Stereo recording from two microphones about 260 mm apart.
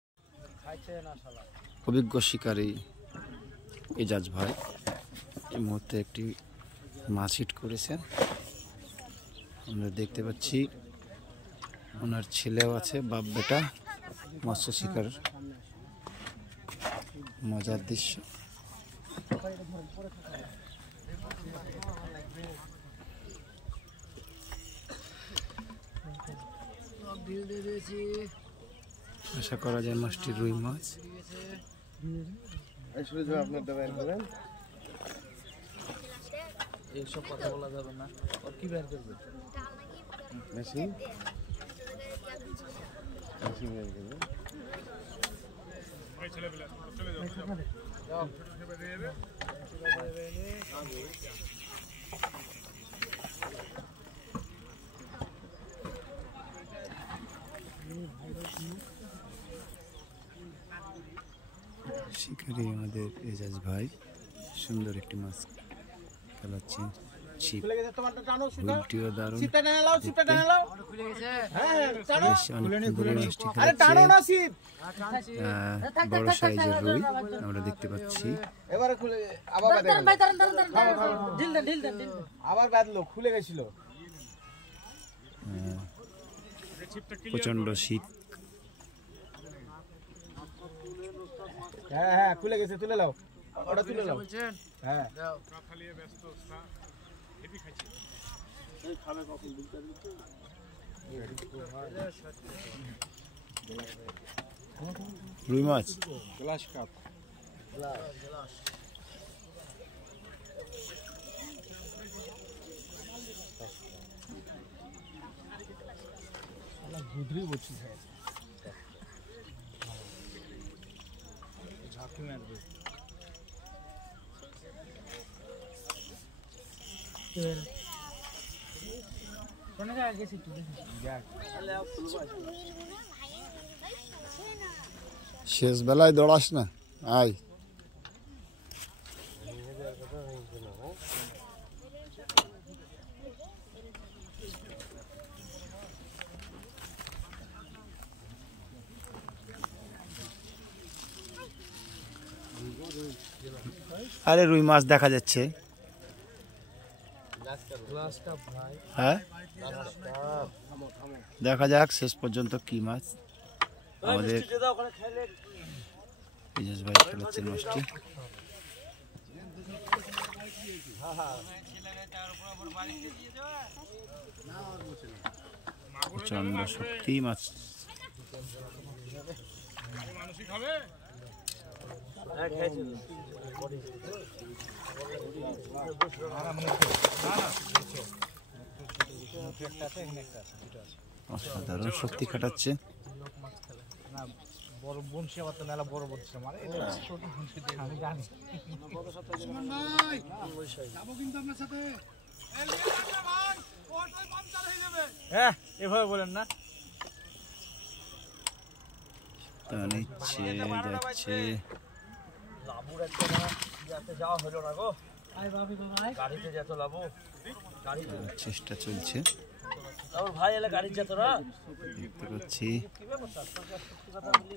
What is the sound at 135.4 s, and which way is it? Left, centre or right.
A man's voice, centre.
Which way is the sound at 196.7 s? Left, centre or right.
Centre.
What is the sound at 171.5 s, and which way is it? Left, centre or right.
Speech, centre.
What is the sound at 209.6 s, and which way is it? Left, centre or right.
Speech, centre.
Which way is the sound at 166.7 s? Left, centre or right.
Centre.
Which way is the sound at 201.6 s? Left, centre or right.
Centre.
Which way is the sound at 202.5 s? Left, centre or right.
Centre.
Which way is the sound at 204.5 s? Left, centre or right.
Centre.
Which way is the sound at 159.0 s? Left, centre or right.
Centre.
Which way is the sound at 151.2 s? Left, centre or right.
Centre.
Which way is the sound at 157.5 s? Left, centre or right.
Centre.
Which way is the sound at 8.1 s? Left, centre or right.
Centre.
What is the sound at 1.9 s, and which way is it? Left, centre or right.
Speech, centre.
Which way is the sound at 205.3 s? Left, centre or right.
Centre.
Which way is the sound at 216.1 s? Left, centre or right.
Centre.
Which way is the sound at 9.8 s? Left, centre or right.
Centre.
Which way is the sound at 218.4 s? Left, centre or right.
Centre.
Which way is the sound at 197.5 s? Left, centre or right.
Centre.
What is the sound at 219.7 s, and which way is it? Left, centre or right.
Speech, centre.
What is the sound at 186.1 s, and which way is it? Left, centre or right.
Speech, centre.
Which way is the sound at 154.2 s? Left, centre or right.
Centre.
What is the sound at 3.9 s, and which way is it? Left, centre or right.
Speech, centre.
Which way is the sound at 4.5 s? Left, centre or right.
Centre.